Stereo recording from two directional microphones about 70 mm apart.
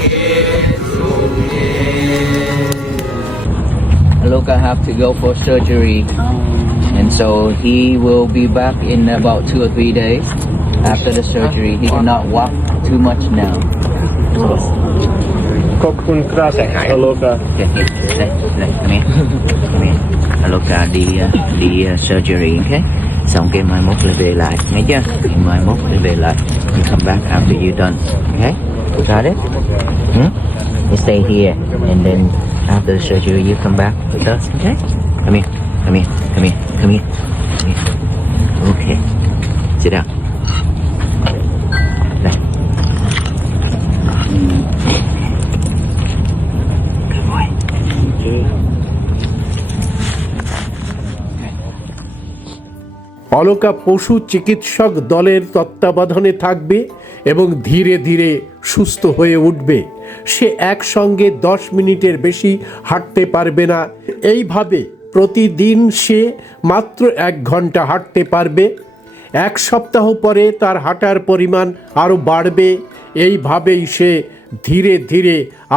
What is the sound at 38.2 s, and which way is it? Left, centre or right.
Vehicle, right.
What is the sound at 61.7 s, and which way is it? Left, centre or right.
Speech, left.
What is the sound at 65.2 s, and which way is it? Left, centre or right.
Speech, left.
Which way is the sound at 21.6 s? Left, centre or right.
Right.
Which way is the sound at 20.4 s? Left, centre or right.
Right.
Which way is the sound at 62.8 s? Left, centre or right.
Left.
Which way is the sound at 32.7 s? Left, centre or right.
Right.